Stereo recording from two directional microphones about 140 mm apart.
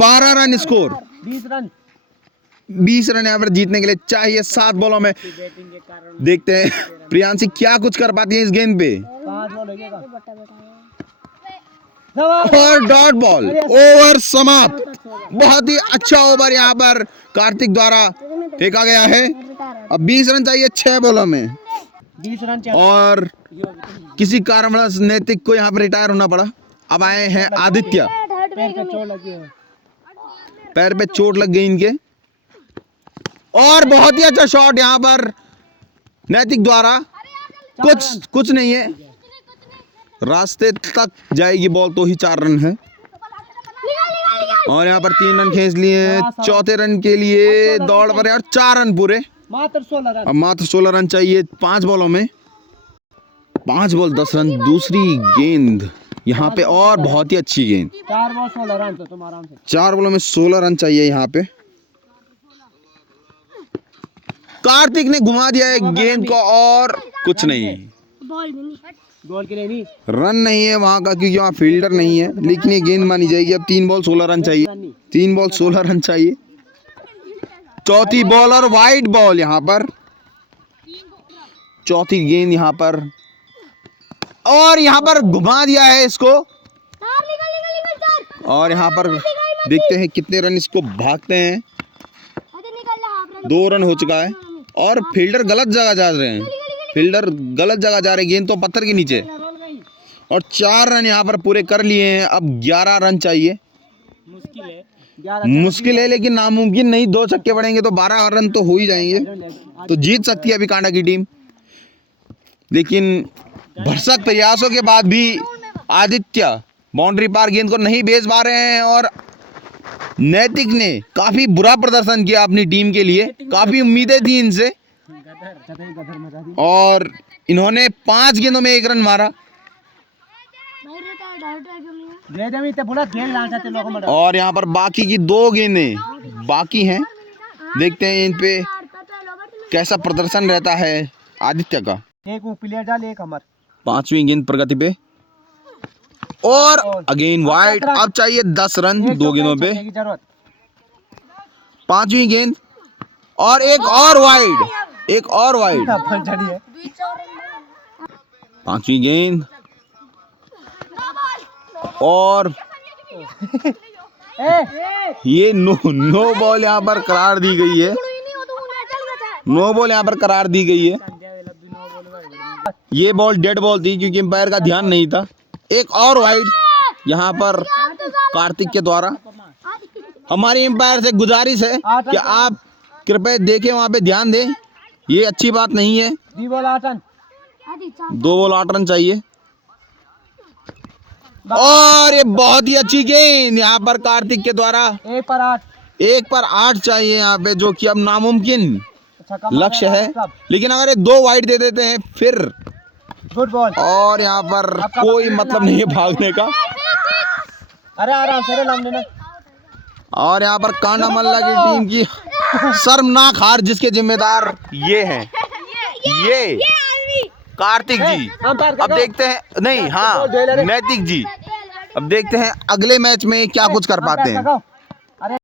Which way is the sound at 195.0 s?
35° right (ahead or behind).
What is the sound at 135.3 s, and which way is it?
Speech, 65° right (ahead or behind).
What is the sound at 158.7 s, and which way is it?
A man's voice, 40° right (ahead or behind).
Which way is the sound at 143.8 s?
40° right (ahead or behind).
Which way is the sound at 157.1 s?
15° right (ahead or behind).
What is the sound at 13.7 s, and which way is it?
Speech, 70° right (ahead or behind).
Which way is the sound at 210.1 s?
35° right (ahead or behind).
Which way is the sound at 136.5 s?
80° right.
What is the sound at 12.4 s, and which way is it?
Speech, 90° right.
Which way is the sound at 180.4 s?
45° right (ahead or behind).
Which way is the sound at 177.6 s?
30° right (ahead or behind).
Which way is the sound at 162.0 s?
40° right (ahead or behind).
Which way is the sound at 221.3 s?
5° left (ahead or behind).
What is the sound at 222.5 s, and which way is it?
Speech, 30° right (ahead or behind).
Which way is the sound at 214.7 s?
15° right (ahead or behind).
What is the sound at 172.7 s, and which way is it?
A man's voice, 35° right (ahead or behind).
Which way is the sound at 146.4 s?
40° right (ahead or behind).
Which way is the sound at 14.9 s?
90° right.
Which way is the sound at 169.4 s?
35° right (ahead or behind).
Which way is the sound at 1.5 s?
50° right (ahead or behind).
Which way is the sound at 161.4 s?
45° left (ahead or behind).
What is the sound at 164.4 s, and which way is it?
A man's voice, 40° right (ahead or behind).